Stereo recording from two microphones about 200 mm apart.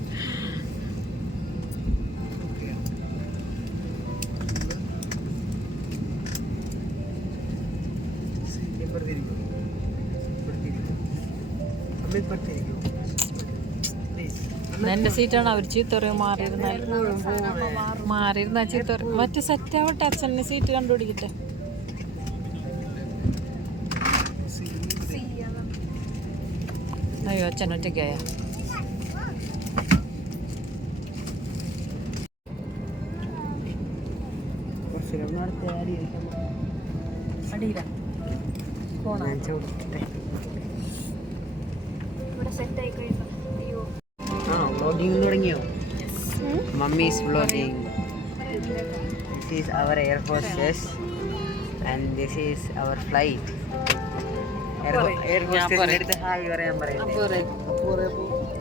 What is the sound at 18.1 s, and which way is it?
Speech, 25° right (ahead or behind).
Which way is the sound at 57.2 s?
20° right (ahead or behind).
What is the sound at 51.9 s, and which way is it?
Speech, 40° left (ahead or behind).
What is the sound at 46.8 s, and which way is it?
Speech, 25° left (ahead or behind).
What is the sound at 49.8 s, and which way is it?
Speech, 45° left (ahead or behind).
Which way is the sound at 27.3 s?
25° right (ahead or behind).